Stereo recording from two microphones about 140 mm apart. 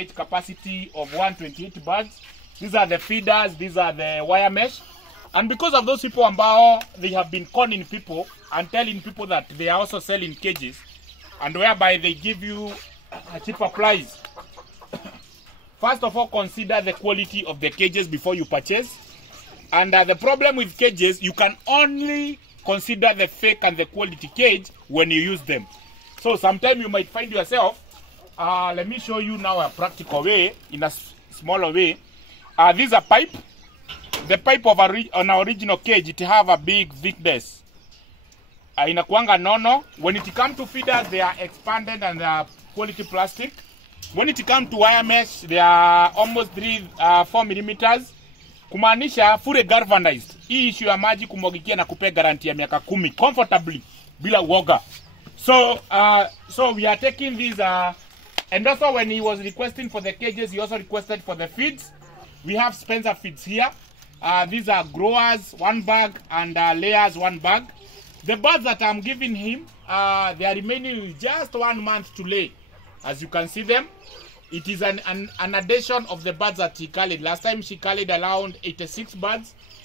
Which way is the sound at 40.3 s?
20° left (ahead or behind).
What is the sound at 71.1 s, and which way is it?
Speech, 60° left (ahead or behind).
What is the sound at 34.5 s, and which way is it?
Speech, 35° left (ahead or behind).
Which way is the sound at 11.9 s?
40° left (ahead or behind).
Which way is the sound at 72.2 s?
50° left (ahead or behind).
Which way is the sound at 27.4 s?
25° left (ahead or behind).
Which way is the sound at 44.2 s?
90° left.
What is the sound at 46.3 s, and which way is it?
Speech, 45° left (ahead or behind).